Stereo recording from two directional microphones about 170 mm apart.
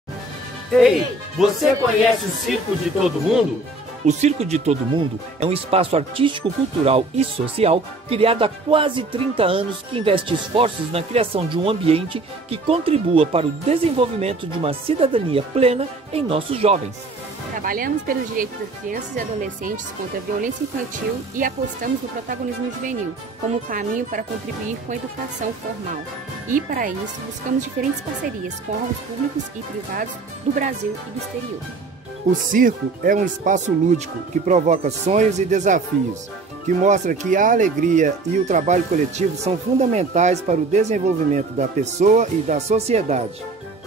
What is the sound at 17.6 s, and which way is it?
Speech, 55° right (ahead or behind).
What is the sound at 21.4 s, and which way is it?
Speech, 50° right (ahead or behind).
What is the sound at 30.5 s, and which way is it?
Speech, 45° right (ahead or behind).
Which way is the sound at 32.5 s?
55° right (ahead or behind).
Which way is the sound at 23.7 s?
50° right (ahead or behind).